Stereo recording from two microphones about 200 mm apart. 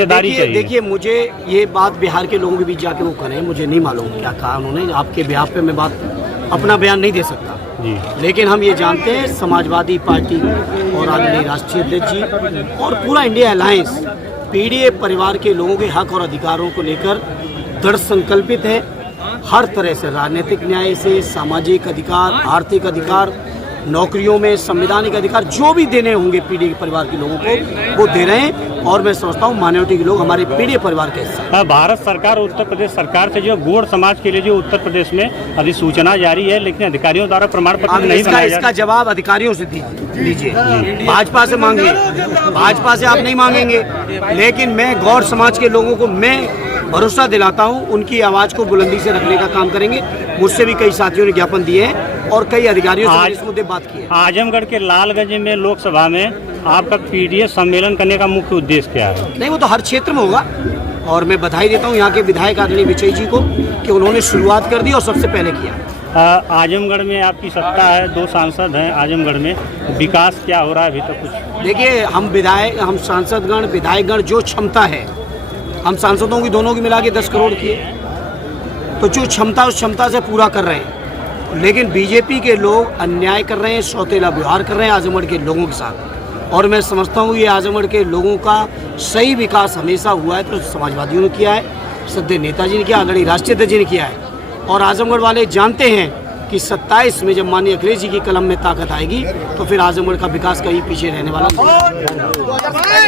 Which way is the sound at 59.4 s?
Centre (ahead or behind).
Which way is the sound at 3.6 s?
10° left (ahead or behind).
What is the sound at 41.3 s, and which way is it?
A man's voice, 5° left (ahead or behind).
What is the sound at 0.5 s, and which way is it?
A man's voice, centre (ahead or behind).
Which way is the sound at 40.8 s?
5° right (ahead or behind).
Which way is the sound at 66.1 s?
30° left (ahead or behind).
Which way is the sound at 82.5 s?
Centre (ahead or behind).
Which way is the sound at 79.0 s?
Centre (ahead or behind).